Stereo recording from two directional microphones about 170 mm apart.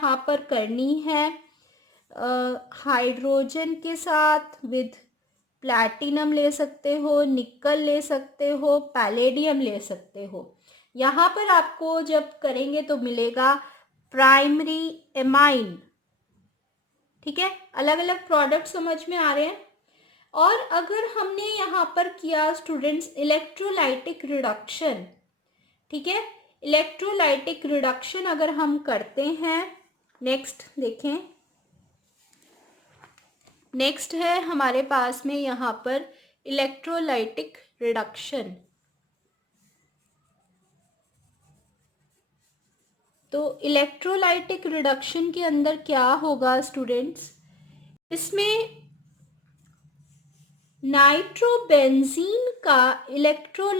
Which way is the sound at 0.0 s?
30° left (ahead or behind).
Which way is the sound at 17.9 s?
25° left (ahead or behind).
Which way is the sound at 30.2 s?
5° left (ahead or behind).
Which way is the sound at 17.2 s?
15° left (ahead or behind).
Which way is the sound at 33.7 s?
Centre (ahead or behind).